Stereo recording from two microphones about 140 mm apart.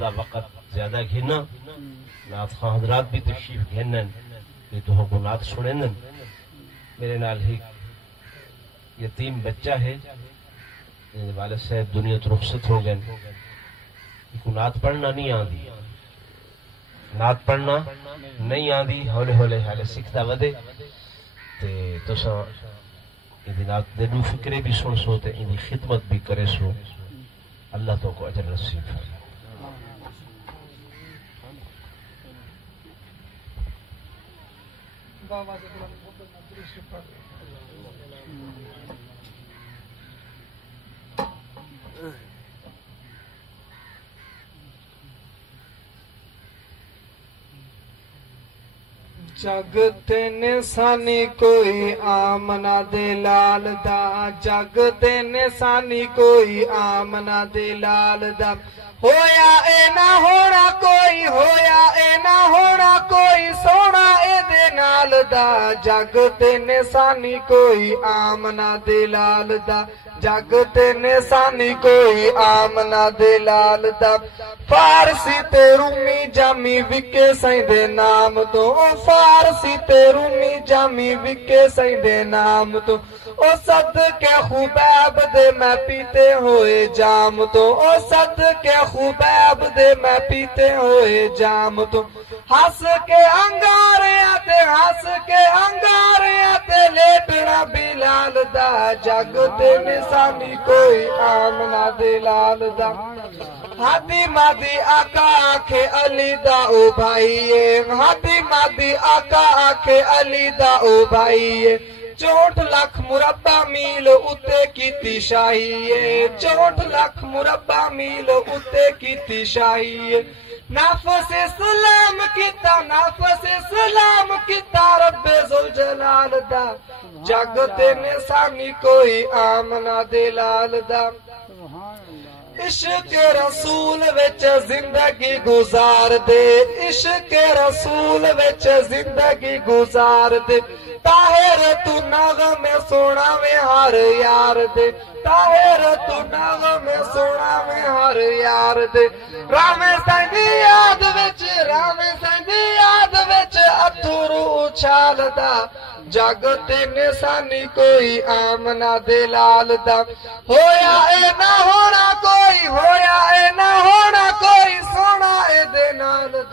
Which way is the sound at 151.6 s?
35° left (ahead or behind).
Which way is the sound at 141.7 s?
45° right (ahead or behind).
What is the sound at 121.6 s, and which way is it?
Speech, 50° left (ahead or behind).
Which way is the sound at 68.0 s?
70° right (ahead or behind).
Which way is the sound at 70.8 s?
20° left (ahead or behind).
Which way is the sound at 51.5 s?
75° right (ahead or behind).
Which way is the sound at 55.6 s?
55° right (ahead or behind).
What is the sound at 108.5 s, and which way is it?
Music, 45° left (ahead or behind).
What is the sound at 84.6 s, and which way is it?
Music, 50° right (ahead or behind).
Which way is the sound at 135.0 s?
50° left (ahead or behind).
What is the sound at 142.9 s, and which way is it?
Music, 45° right (ahead or behind).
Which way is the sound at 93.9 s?
50° left (ahead or behind).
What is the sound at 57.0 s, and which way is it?
Mantra, 60° right (ahead or behind).